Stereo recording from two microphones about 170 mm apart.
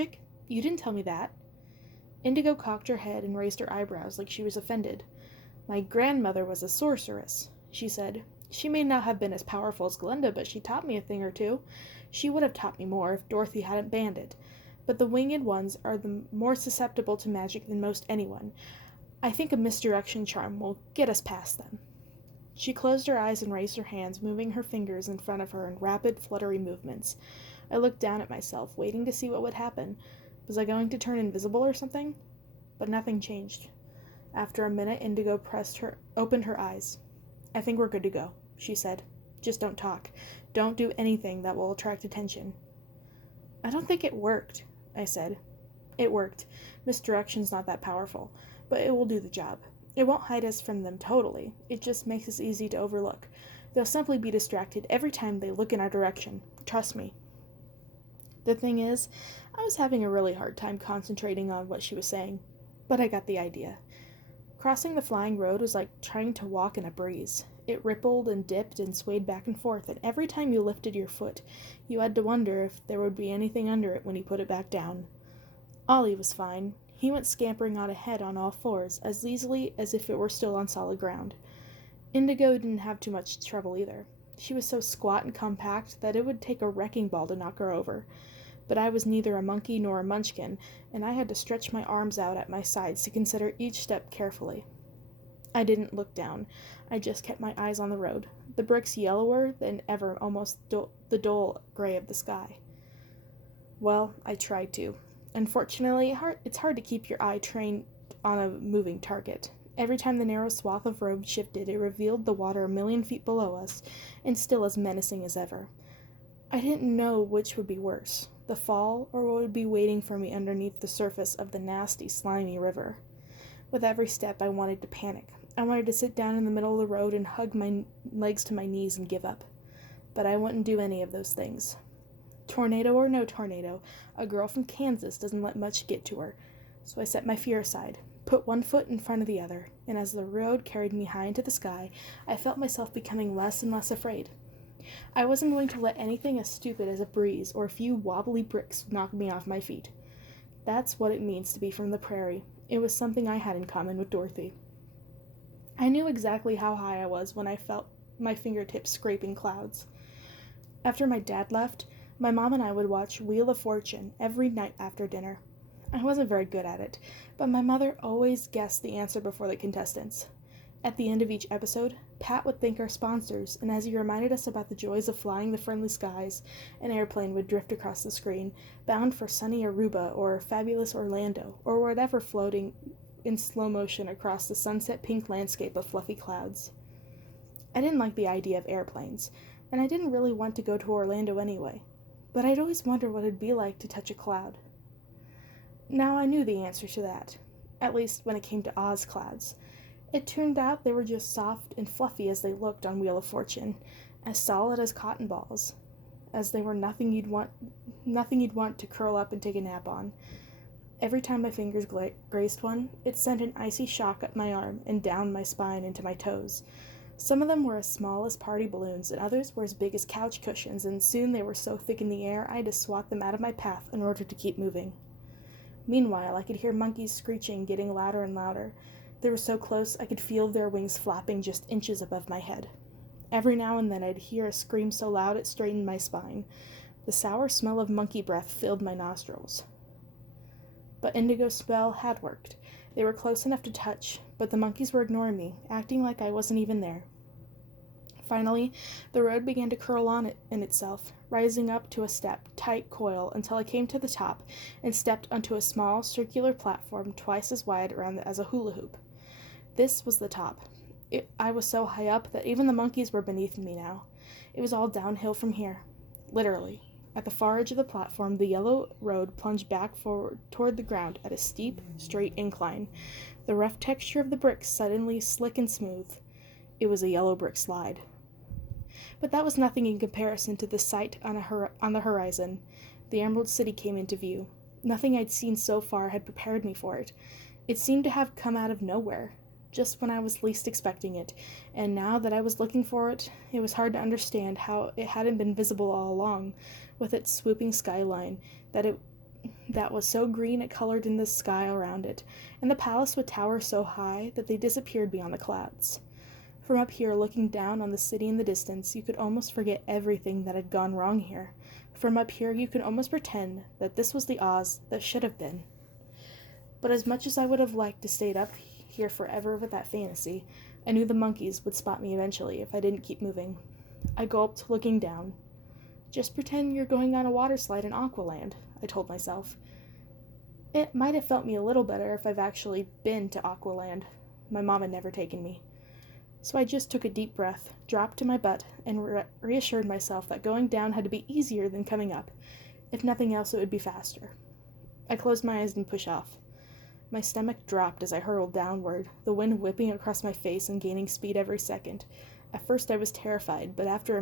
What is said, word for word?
You didn't tell me that. Indigo cocked her head and raised her eyebrows like she was offended. My grandmother was a sorceress, she said. She may not have been as powerful as Glinda, but she taught me a thing or two. She would have taught me more if Dorothy hadn't banned it. But the winged ones are the more susceptible to magic than most anyone. I think a misdirection charm will get us past them. She closed her eyes and raised her hands, moving her fingers in front of her in rapid, fluttery movements. I looked down at myself, waiting to see what would happen. Was I going to turn invisible or something? But nothing changed. After a minute, Indigo pressed her, opened her eyes. I think we're good to go, she said. Just don't talk. Don't do anything that will attract attention. I don't think it worked, I said. It worked. Misdirection's not that powerful, but it will do the job. It won't hide us from them totally. It just makes us easy to overlook. They'll simply be distracted every time they look in our direction. Trust me. The thing is, I was having a really hard time concentrating on what she was saying, but I got the idea. Crossing the flying road was like trying to walk in a breeze. It rippled and dipped and swayed back and forth, and every time you lifted your foot, you had to wonder if there would be anything under it when you put it back down. Ollie was fine. He went scampering on ahead on all fours, as easily as if it were still on solid ground. Indigo didn't have too much trouble either. She was so squat and compact that it would take a wrecking ball to knock her over. But I was neither a monkey nor a munchkin, and I had to stretch my arms out at my sides to consider each step carefully. I didn't look down. I just kept my eyes on the road, the bricks yellower than ever, almost do- the dull gray of the sky. Well, I tried to. Unfortunately, it's hard to keep your eye trained on a moving target. Every time the narrow swath of road shifted, it revealed the water a million feet below us, and still as menacing as ever. I didn't know which would be worse, the fall or what would be waiting for me underneath the surface of the nasty, slimy river. With every step, I wanted to panic. I wanted to sit down in the middle of the road and hug my legs to my knees and give up. But I wouldn't do any of those things. Tornado or no tornado, a girl from Kansas doesn't let much get to her. So I set my fear aside, put one foot in front of the other, and as the road carried me high into the sky, I felt myself becoming less and less afraid. I wasn't going to let anything as stupid as a breeze or a few wobbly bricks knock me off my feet. That's what it means to be from the prairie. It was something I had in common with Dorothy. I knew exactly how high I was when I felt my fingertips scraping clouds. After my dad left, my mom and I would watch Wheel of Fortune every night after dinner. I wasn't very good at it, but my mother always guessed the answer before the contestants. At the end of each episode, Pat would thank our sponsors, and as he reminded us about the joys of flying the friendly skies, an airplane would drift across the screen, bound for sunny Aruba or fabulous Orlando, or whatever floating in slow motion across the sunset pink landscape of fluffy clouds. I didn't like the idea of airplanes, and I didn't really want to go to Orlando anyway, but I'd always wonder what it'd be like to touch a cloud. Now I knew the answer to that, at least when it came to Ozclads. It turned out they were just soft and fluffy as they looked on Wheel of Fortune, as solid as cotton balls, as they were nothing you'd want, nothing you'd want to curl up and take a nap on. Every time my fingers gla- graced one, it sent an icy shock up my arm and down my spine into my toes. Some of them were as small as party balloons, and others were as big as couch cushions, and soon they were so thick in the air I had to swat them out of my path in order to keep moving. Meanwhile, I could hear monkeys screeching, getting louder and louder. They were so close I could feel their wings flapping just inches above my head. Every now and then I'd hear a scream so loud it straightened my spine. The sour smell of monkey breath filled my nostrils. But Indigo's spell had worked. They were close enough to touch, but the monkeys were ignoring me, acting like I wasn't even there. Finally, the road began to curl on it in itself, rising up to a step, tight coil, until I came to the top and stepped onto a small, circular platform twice as wide around as a hula hoop. This was the top. It, I was so high up that even the monkeys were beneath me now. It was all downhill from here. Literally. At the far edge of the platform, the yellow road plunged back forward toward the ground at a steep, straight incline. The rough texture of the bricks suddenly slick and smooth. It was a yellow brick slide. But that was nothing in comparison to the sight on, a hor- on the horizon. The Emerald City came into view. Nothing I'd seen so far had prepared me for it. It seemed to have come out of nowhere, just when I was least expecting it, and now that I was looking for it, it was hard to understand how it hadn't been visible all along, with its swooping skyline, that it that was so green it colored in the sky around it, and the palace would tower so high that they disappeared beyond the clouds. From up here, looking down on the city in the distance, you could almost forget everything that had gone wrong here. From up here, you could almost pretend that this was the Oz that should have been. But as much as I would have liked to stay up here forever with that fantasy, I knew the monkeys would spot me eventually if I didn't keep moving. I gulped, looking down. Just pretend you're going on a water slide in Aqualand, I told myself. It might have felt me a little better if I've actually been to Aqualand. My mom had never taken me. So I just took a deep breath, dropped to my butt, and re- reassured myself that going down had to be easier than coming up. If nothing else, it would be faster. I closed my eyes and pushed off. My stomach dropped as I hurtled downward, the wind whipping across my face and gaining speed every second. At first I was terrified, but after a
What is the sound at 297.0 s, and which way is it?
Speech, 60° right (ahead or behind).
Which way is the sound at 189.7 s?
55° right (ahead or behind).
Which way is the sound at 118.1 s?
55° right (ahead or behind).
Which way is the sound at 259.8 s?
50° right (ahead or behind).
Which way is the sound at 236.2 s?
50° right (ahead or behind).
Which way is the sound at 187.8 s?
55° right (ahead or behind).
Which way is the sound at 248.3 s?
50° right (ahead or behind).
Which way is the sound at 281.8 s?
60° right (ahead or behind).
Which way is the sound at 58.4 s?
50° right (ahead or behind).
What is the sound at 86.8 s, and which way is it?
Speech, 50° right (ahead or behind).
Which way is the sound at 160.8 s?
50° right (ahead or behind).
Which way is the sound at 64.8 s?
50° right (ahead or behind).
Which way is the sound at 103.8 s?
50° right (ahead or behind).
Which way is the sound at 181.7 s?
25° right (ahead or behind).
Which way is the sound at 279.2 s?
60° right (ahead or behind).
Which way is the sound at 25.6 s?
35° right (ahead or behind).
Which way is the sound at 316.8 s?
55° right (ahead or behind).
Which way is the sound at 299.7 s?
60° right (ahead or behind).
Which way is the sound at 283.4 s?
60° right (ahead or behind).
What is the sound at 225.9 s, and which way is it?
A woman's voice, 55° right (ahead or behind).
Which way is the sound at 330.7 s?
55° right (ahead or behind).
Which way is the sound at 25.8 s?
55° right (ahead or behind).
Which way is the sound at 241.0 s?
50° right (ahead or behind).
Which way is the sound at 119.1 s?
50° right (ahead or behind).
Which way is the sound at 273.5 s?
45° right (ahead or behind).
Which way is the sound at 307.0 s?
60° right (ahead or behind).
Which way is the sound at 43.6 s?
55° right (ahead or behind).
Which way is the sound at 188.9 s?
50° right (ahead or behind).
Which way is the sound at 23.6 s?
55° right (ahead or behind).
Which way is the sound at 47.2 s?
55° right (ahead or behind).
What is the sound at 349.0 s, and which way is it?
A woman's voice, 50° right (ahead or behind).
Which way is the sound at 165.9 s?
50° right (ahead or behind).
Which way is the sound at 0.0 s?
55° right (ahead or behind).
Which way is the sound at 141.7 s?
55° right (ahead or behind).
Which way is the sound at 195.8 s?
55° right (ahead or behind).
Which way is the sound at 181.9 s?
55° right (ahead or behind).